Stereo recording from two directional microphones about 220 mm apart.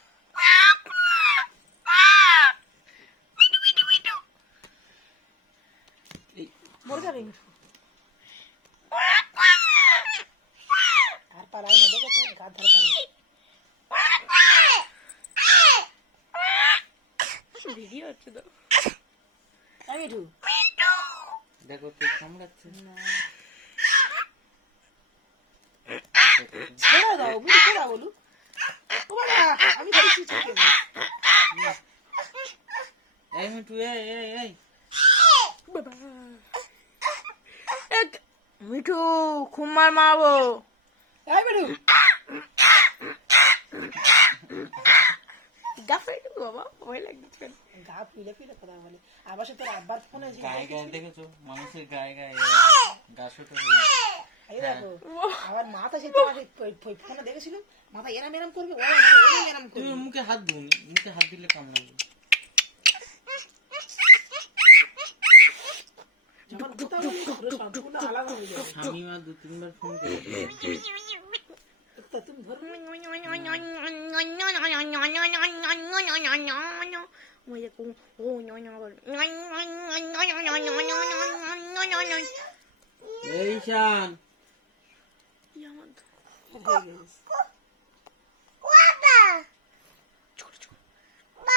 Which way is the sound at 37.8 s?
10° left (ahead or behind).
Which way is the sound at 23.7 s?
35° right (ahead or behind).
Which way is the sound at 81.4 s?
5° right (ahead or behind).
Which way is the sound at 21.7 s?
45° right (ahead or behind).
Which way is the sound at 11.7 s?
Centre (ahead or behind).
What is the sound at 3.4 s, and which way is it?
Whispering, centre (ahead or behind).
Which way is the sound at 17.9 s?
Centre (ahead or behind).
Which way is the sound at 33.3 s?
45° right (ahead or behind).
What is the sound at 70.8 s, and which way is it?
Speech, 30° right (ahead or behind).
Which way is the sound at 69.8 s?
45° right (ahead or behind).